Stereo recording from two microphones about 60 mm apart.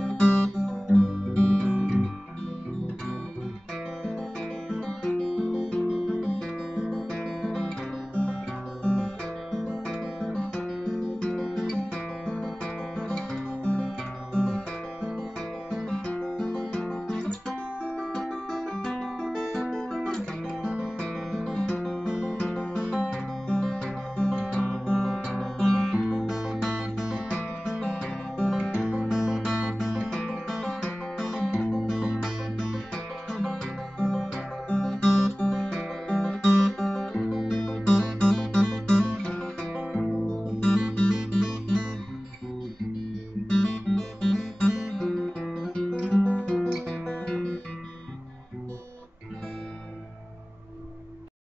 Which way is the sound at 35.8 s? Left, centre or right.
Centre.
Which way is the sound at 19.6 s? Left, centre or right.
Centre.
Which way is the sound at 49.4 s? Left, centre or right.
Centre.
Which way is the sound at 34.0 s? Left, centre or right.
Centre.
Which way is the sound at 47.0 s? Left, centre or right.
Centre.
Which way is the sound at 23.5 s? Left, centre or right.
Centre.